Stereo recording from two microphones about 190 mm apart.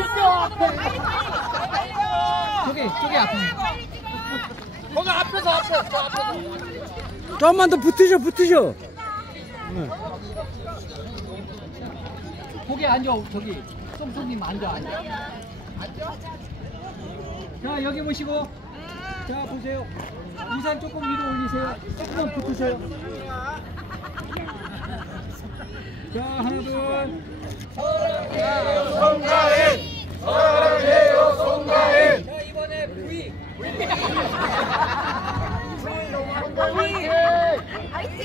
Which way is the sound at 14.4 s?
45° left (ahead or behind).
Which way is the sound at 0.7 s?
Centre (ahead or behind).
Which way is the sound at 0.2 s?
15° right (ahead or behind).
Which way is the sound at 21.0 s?
Centre (ahead or behind).